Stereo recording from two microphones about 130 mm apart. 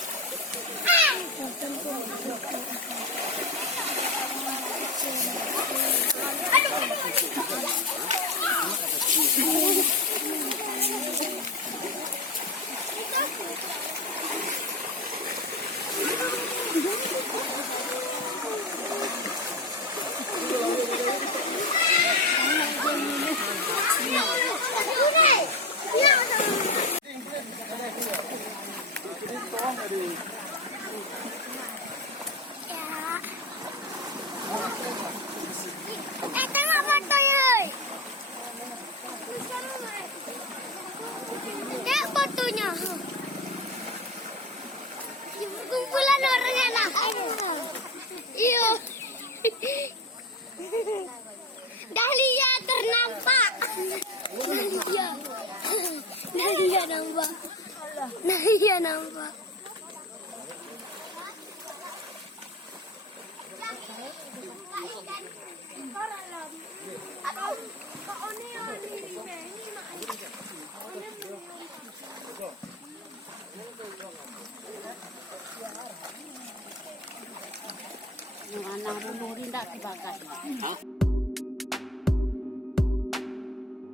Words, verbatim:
Kumpulan orang enak. Iyo. Dahlia ternampak. Dahlia. Dahlia nampak. Dahlia nampak. Yung anak mo rin dati bagay.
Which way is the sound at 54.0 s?
35° left (ahead or behind).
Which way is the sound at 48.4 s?
20° left (ahead or behind).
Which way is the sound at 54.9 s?
30° left (ahead or behind).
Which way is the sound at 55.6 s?
45° left (ahead or behind).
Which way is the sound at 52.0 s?
15° left (ahead or behind).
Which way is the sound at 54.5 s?
20° left (ahead or behind).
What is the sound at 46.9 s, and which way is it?
Children playing, 55° left (ahead or behind).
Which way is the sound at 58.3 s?
25° left (ahead or behind).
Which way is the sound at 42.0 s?
Centre (ahead or behind).